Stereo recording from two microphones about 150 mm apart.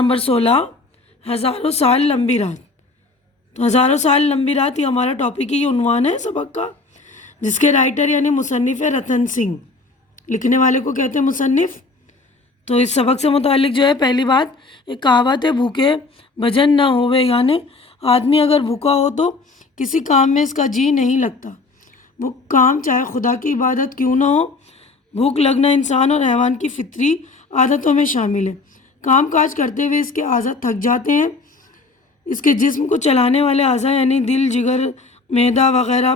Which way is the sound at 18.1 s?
40° left (ahead or behind).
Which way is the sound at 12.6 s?
50° left (ahead or behind).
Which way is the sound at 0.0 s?
40° left (ahead or behind).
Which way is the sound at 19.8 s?
60° left (ahead or behind).